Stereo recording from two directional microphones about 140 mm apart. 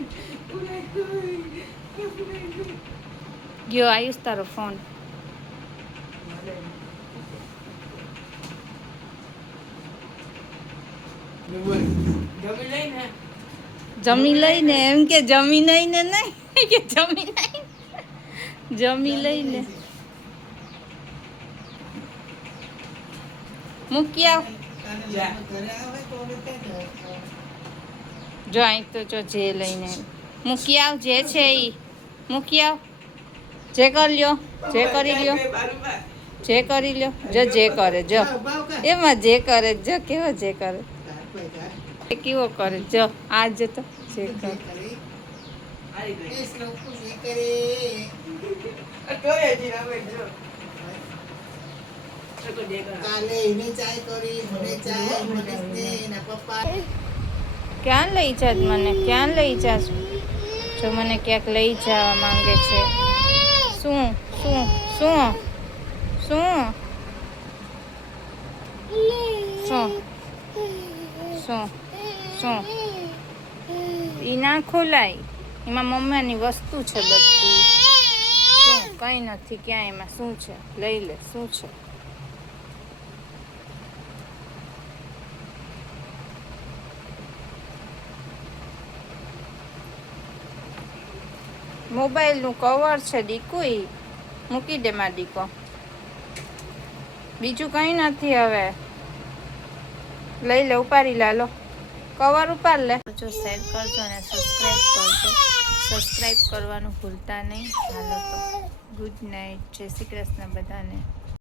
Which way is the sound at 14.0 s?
15° right (ahead or behind).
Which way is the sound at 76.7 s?
25° right (ahead or behind).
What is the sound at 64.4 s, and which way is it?
Child singing, 35° right (ahead or behind).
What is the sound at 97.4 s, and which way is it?
Speech, 5° right (ahead or behind).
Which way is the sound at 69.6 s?
Centre (ahead or behind).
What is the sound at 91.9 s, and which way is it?
Speech, centre (ahead or behind).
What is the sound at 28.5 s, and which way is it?
Speech, 5° right (ahead or behind).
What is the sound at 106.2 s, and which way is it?
Speech, 5° left (ahead or behind).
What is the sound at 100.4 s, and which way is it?
Speech, 5° right (ahead or behind).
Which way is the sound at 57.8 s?
5° left (ahead or behind).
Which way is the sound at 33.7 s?
15° right (ahead or behind).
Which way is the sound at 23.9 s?
10° right (ahead or behind).